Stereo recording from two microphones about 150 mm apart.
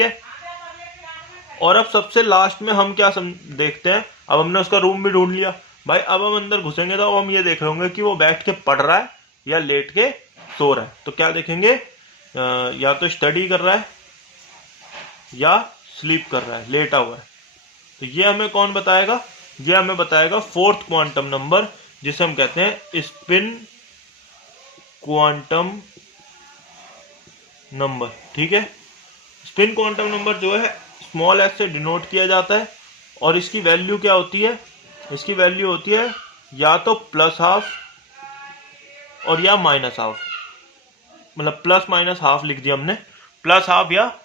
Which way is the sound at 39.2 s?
35° left (ahead or behind).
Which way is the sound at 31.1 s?
35° left (ahead or behind).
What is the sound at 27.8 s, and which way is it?
Speech, 40° left (ahead or behind).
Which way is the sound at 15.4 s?
35° left (ahead or behind).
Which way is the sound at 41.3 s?
35° left (ahead or behind).